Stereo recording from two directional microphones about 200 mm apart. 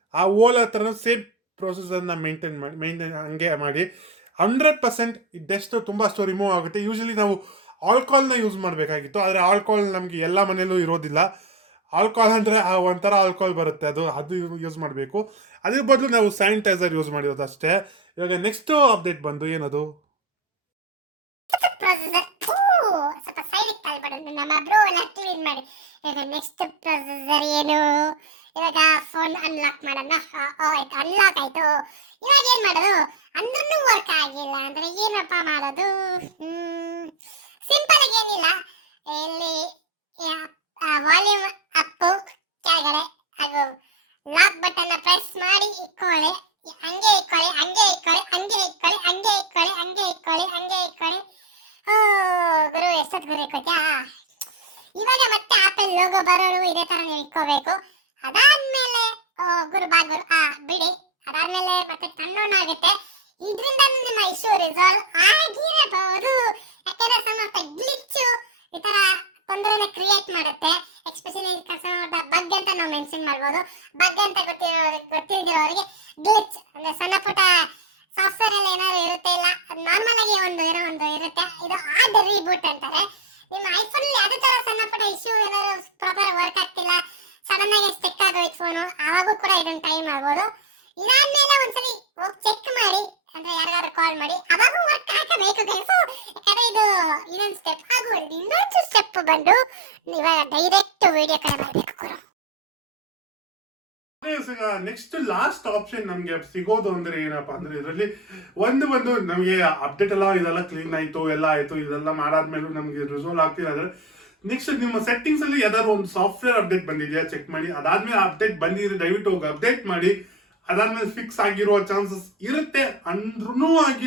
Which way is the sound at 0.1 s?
30° right (ahead or behind).